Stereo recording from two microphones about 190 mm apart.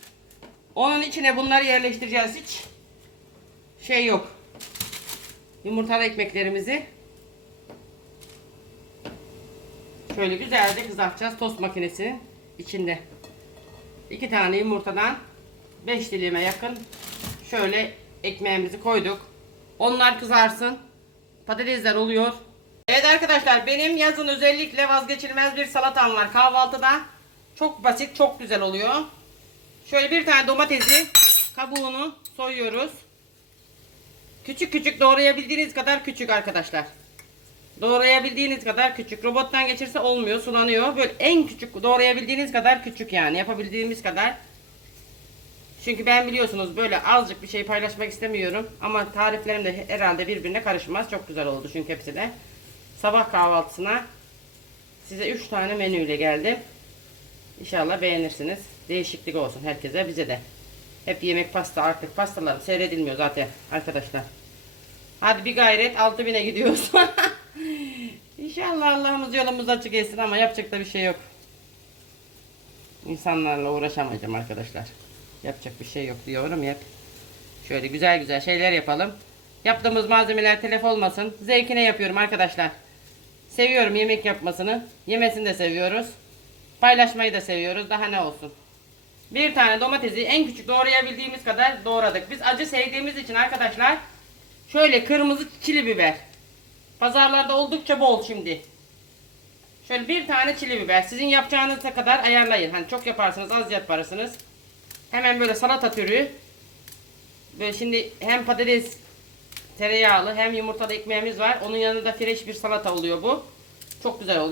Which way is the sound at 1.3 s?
45° right (ahead or behind).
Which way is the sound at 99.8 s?
40° right (ahead or behind).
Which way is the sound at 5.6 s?
50° right (ahead or behind).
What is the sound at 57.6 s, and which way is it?
Speech, 45° right (ahead or behind).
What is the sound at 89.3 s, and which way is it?
Speech, 50° right (ahead or behind).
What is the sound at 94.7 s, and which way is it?
A woman's voice, 50° right (ahead or behind).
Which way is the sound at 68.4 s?
45° right (ahead or behind).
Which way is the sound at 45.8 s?
55° right (ahead or behind).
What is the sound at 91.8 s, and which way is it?
Speech, 40° right (ahead or behind).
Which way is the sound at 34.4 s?
50° right (ahead or behind).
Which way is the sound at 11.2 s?
55° right (ahead or behind).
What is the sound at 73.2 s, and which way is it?
Speech, 50° right (ahead or behind).